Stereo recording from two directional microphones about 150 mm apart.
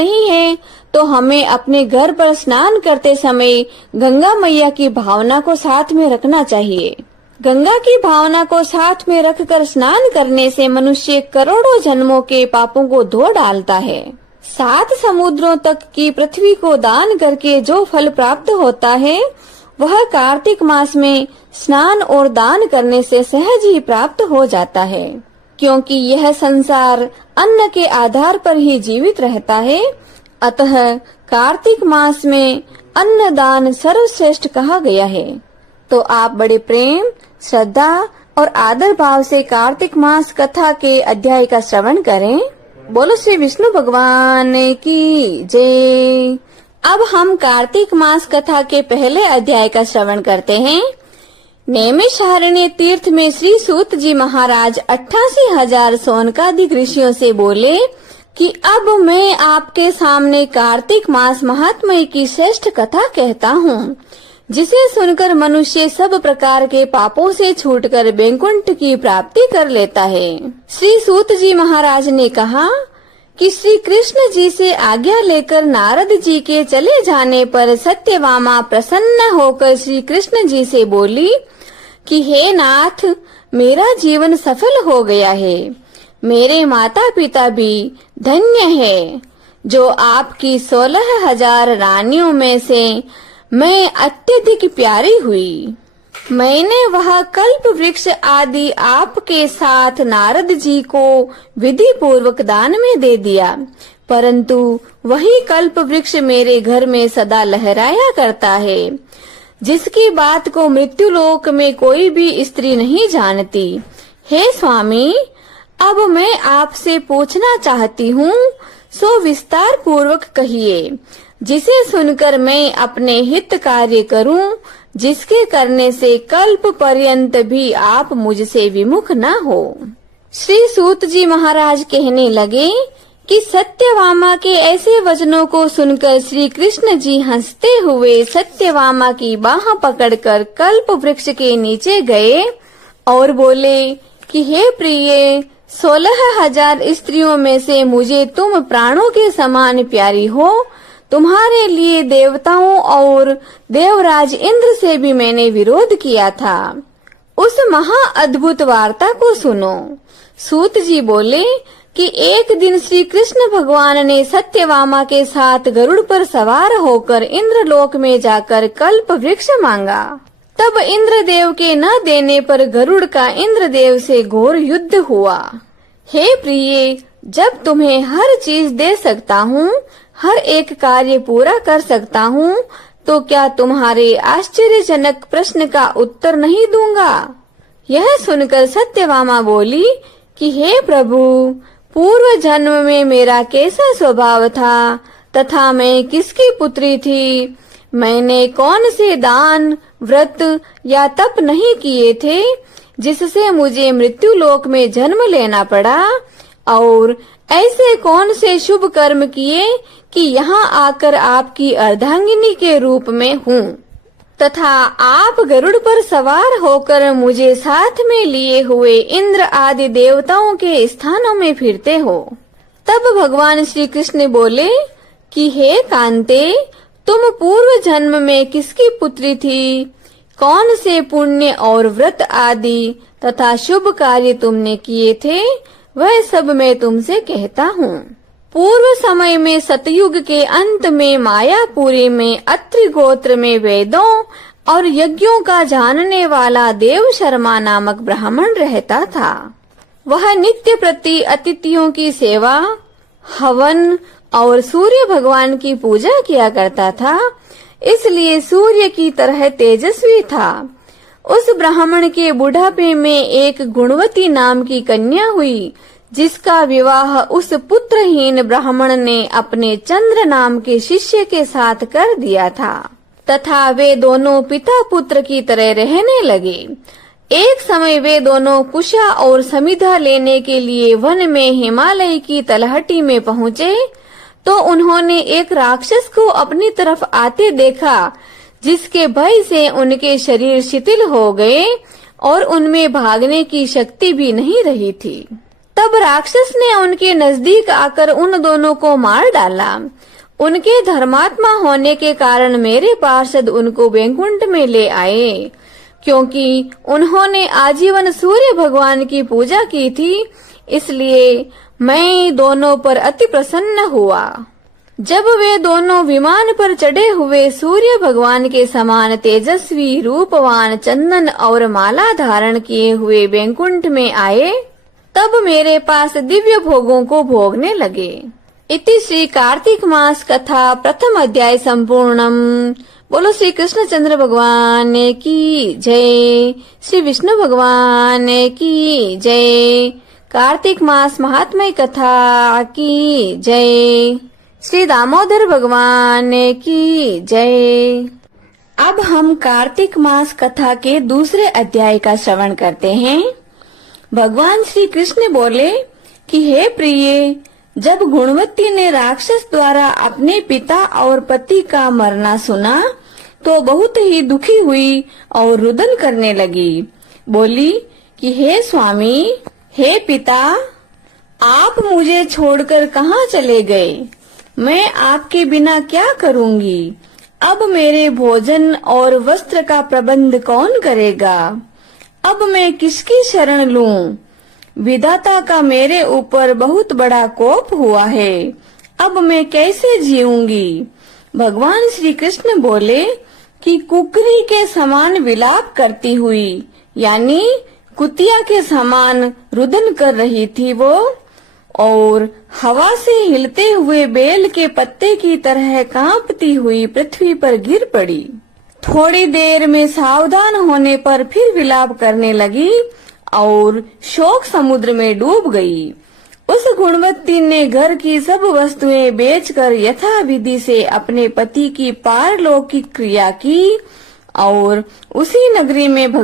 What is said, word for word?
नहीं है तो हमें अपने घर पर स्नान करते समय गंगा मैया की भावना को साथ में रखना चाहिए। गंगा की भावना को साथ में रखकर स्नान करने से मनुष्य करोड़ों जन्मों के पापों को धो डालता है। सात समुद्रों तक की पृथ्वी को दान करके जो फल प्राप्त होता है वह कार्तिक मास में स्नान और दान करने से सहज ही प्राप्त हो जाता है। क्योंकि यह संसार अन्न के आधार पर ही जीवित रहता है, अतः कार्तिक मास में अन्न दान सर्वश्रेष्ठ कहा गया है। तो आप बड़े प्रेम, श्रद्धा और आदर भाव से कार्तिक मास कथा के अध्याय का श्रवण करें। बोलो श्री विष्णु भगवान की जय। अब हम कार्तिक मास कथा के पहले अध्याय का श्रवण करते हैं। नैमिषारण्य तीर्थ में श्री सूत जी महाराज अट्ठासी हजार सौनकादिक ऋषियों से बोले कि अब मैं आपके सामने कार्तिक मास महात्म्य की श्रेष्ठ कथा कहता हूँ, जिसे सुनकर मनुष्य सब प्रकार के पापों से छूटकर वैकुंठ की प्राप्ति कर लेता है। श्री सूत जी महाराज ने कहा कि श्री कृष्ण जी से आज्ञा लेकर नारद जी के चले जाने पर सत्यभामा प्रसन्न होकर श्री कृष्ण जी से बोली कि हे नाथ, मेरा जीवन सफल हो गया है। मेरे माता पिता भी धन्य है, जो आपकी सोलह हजार रानियों में से मैं अत्यधिक प्यारी हुई। मैंने वह कल्प वृक्ष आदि आपके साथ नारद जी को विधि पूर्वक दान में दे दिया, परंतु वही कल्प वृक्ष मेरे घर में सदा लहराया करता है, जिसकी बात को मृत्यु लोक में कोई भी स्त्री नहीं जानती। हे स्वामी, अब मैं आपसे पूछना चाहती हूँ, सो विस्तार पूर्वक कहिए, जिसे सुनकर मैं अपने हित कार्य करूं, जिसके करने से कल्प पर्यंत भी आप मुझसे विमुख न हो। श्री सूत जी महाराज कहने लगे कि सत्यभामा के ऐसे वचनों को सुनकर श्री कृष्ण जी हंसते हुए सत्यभामा की बाह पकड़कर कल्प वृक्ष के नीचे गए और बोले कि हे प्रिय, सोलह हजार स्त्रियों में से मुझे तुम प्राणों के समान प्यारी हो। तुम्हारे लिए देवताओं और देवराज इंद्र से भी मैंने विरोध किया था। उस महा अद्भुत वार्ता को सुनो। सूत जी बोले कि एक दिन श्री कृष्ण भगवान ने सत्यभामा के साथ गरुड़ पर सवार होकर इंद्रलोक में जाकर कल्प वृक्ष मांगा। तब इंद्रदेव के न देने पर गरुड़ का इंद्रदेव से घोर युद्ध हुआ। हे प्रिय, जब तुम्हें हर चीज दे सकता हूँ, हर एक कार्य पूरा कर सकता हूँ, तो क्या तुम्हारे आश्चर्यजनक प्रश्न का उत्तर नहीं दूंगा? यह सुनकर सत्यभामा बोली कि हे प्रभु, पूर्व जन्म में मेरा कैसा स्वभाव था तथा मैं किसकी पुत्री थी, मैंने कौन से दान, व्रत या तप नहीं किए थे जिससे मुझे मृत्यु लोक में जन्म लेना पड़ा, और ऐसे कौन से शुभ कर्म किए कि यहाँ आकर आपकी अर्धांगिनी के रूप में हूँ। तथा आप गरुड़ पर सवार होकर मुझे साथ में लिए हुए इंद्र आदि देवताओं के स्थानों में फिरते हो। तब भगवान श्री कृष्ण बोले कि हे कांते, तुम पूर्व जन्म में किसकी पुत्री थी? कौन से पुण्य और व्रत आदि तथा शुभ कार्य तुमने किए थे, वह सब मैं तुमसे कहता हूँ। पूर्व समय में सतयुग के अंत में मायापुरी में अत्रि गोत्र में वेदों और यज्ञों का जानने वाला देव शर्मा नामक ब्राह्मण रहता था। वह नित्य प्रति अतिथियों की सेवा, हवन और सूर्य भगवान की पूजा किया करता था, इसलिए सूर्य की तरह तेजस्वी था। उस ब्राह्मण के बुढ़ापे में एक गुणवती नाम की कन्या हुई, जिसका विवाह उस पुत्रहीन ब्राह्मण ने अपने चंद्र नाम के शिष्य के साथ कर दिया था तथा वे दोनों पिता पुत्र की तरह रहने लगे। एक समय वे दोनों कुशा और समिधा लेने के लिए वन में हिमालय की तलहटी में पहुँचे तो उन्होंने एक राक्षस को अपनी तरफ आते देखा, जिसके भय से उनके शरीर शिथिल हो गए और उनमें भागने की शक्ति भी नहीं रही थी। तब राक्षस ने उनके नजदीक आकर उन दोनों को मार डाला। उनके धर्मात्मा होने के कारण मेरे पार्षद उनको वैकुंठ में ले आए, क्योंकि उन्होंने आजीवन सूर्य भगवान की पूजा की थी, इसलिए मैं दोनों पर अति प्रसन्न हुआ। जब वे दोनों विमान पर चढ़े हुए सूर्य भगवान के समान तेजस्वी रूपवान चंदन और माला धारण किए हुए वैकुंठ में आए, तब मेरे पास दिव्य भोगों को भोगने लगे। इति श्री कार्तिक मास कथा प्रथम अध्याय संपूर्णम। बोलो श्री कृष्ण चंद्र भगवान की जय, श्री विष्णु भगवान की जय, कार्तिक मास महात्म्य कथा की जय, श्री दामोदर भगवान की जय। अब हम कार्तिक मास कथा के दूसरे अध्याय का श्रवण करते हैं। भगवान श्री कृष्ण बोले कि हे प्रिय, जब गुणवती ने राक्षस द्वारा अपने पिता और पति का मरना सुना तो बहुत ही दुखी हुई और रुदन करने लगी। बोली कि हे स्वामी, हे पिता, आप मुझे छोड़कर कहाँ चले गए? मैं आपके बिना क्या करूँगी? अब मेरे भोजन और वस्त्र का प्रबंध कौन करेगा? अब मैं किसकी शरण लूं? विधाता का मेरे ऊपर बहुत बड़ा कोप हुआ है, अब मैं कैसे जीऊंगी? भगवान श्री कृष्ण बोले कि कुकरी के समान विलाप करती हुई, यानी कुतिया के समान रुदन कर रही थी वो, और हवा से हिलते हुए बेल के पत्ते की तरह कांपती हुई पृथ्वी पर गिर पड़ी। थोड़ी देर में सावधान होने पर फिर विलाप करने लगी और शोक समुद्र में डूब गई। उस गुणवती ने घर की सब वस्तुएं बेचकर यथाविधि से अपने पति की पारलौकिक क्रिया की और उसी नगरी में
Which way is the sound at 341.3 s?
30° right (ahead or behind).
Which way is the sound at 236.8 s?
25° right (ahead or behind).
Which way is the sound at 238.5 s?
30° right (ahead or behind).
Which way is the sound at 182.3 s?
15° right (ahead or behind).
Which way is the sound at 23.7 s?
30° right (ahead or behind).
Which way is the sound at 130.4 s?
25° right (ahead or behind).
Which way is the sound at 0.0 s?
35° right (ahead or behind).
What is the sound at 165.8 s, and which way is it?
A woman's voice, 25° right (ahead or behind).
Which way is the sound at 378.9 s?
45° right (ahead or behind).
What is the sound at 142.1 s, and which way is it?
A woman's voice, 20° right (ahead or behind).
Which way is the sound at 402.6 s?
45° right (ahead or behind).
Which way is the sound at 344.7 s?
20° right (ahead or behind).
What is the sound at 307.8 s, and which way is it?
A woman's voice, 30° right (ahead or behind).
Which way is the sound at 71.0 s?
35° right (ahead or behind).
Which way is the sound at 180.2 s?
25° right (ahead or behind).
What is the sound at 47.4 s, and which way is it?
A woman's voice, 35° right (ahead or behind).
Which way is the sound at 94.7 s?
35° right (ahead or behind).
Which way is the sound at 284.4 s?
30° right (ahead or behind).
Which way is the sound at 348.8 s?
55° right (ahead or behind).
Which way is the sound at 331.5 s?
35° right (ahead or behind).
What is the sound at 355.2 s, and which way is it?
Speech, 50° right (ahead or behind).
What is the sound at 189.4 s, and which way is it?
A woman's voice, 30° right (ahead or behind).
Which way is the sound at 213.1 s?
25° right (ahead or behind).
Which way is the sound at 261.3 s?
20° right (ahead or behind).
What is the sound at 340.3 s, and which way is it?
Mantra, 30° right (ahead or behind).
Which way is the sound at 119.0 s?
40° right (ahead or behind).